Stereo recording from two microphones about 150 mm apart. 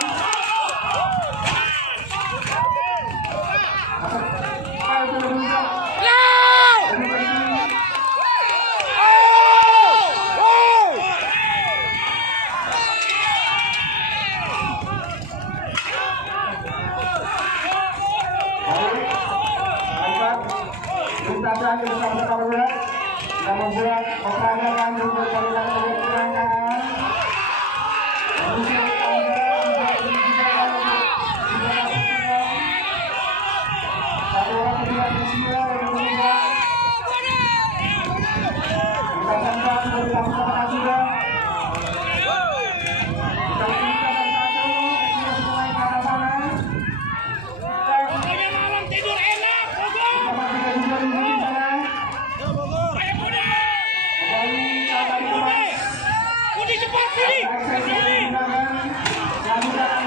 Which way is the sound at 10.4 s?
50° right (ahead or behind).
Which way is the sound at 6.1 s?
30° right (ahead or behind).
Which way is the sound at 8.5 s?
55° right (ahead or behind).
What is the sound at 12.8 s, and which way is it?
Run, 65° right (ahead or behind).